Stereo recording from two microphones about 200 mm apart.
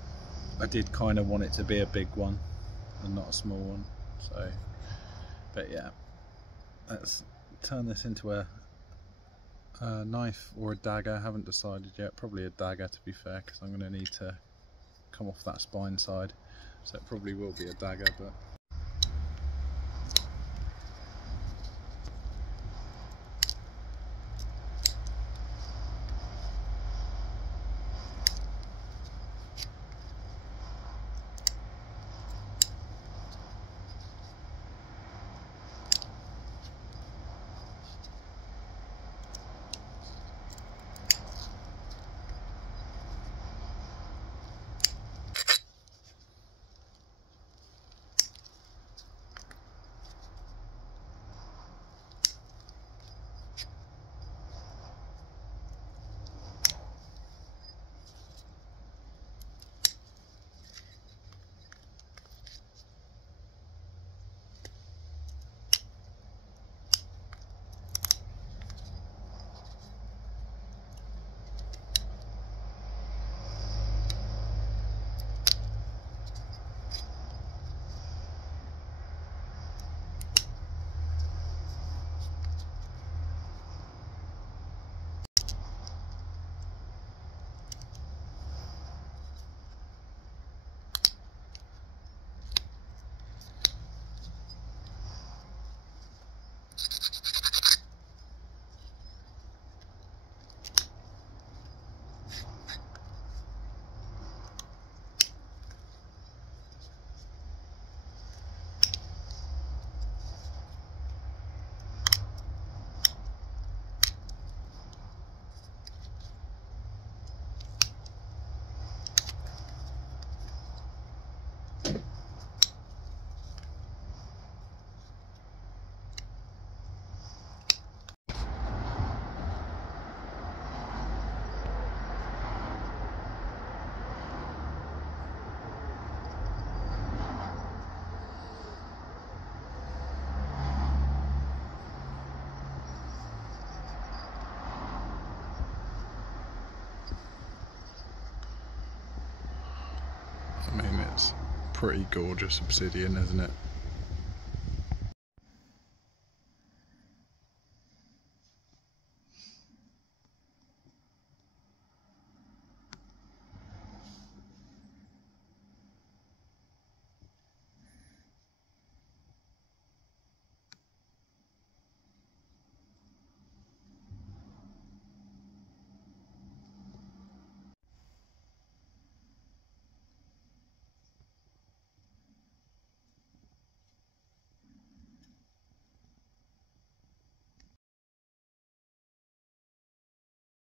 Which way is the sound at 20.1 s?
15° right (ahead or behind).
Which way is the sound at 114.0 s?
15° right (ahead or behind).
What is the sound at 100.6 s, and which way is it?
Scissors, 15° right (ahead or behind).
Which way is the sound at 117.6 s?
15° right (ahead or behind).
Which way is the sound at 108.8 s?
15° right (ahead or behind).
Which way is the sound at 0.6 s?
15° right (ahead or behind).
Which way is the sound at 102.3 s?
20° right (ahead or behind).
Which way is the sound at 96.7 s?
20° right (ahead or behind).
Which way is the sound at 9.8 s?
10° right (ahead or behind).